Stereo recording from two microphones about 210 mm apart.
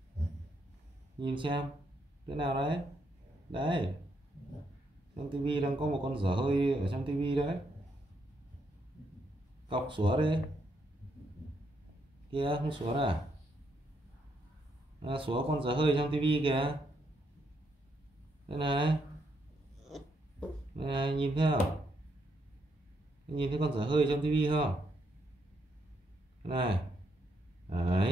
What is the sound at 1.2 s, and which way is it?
A man's voice, 25° right (ahead or behind).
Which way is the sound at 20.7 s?
25° right (ahead or behind).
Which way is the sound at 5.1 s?
25° right (ahead or behind).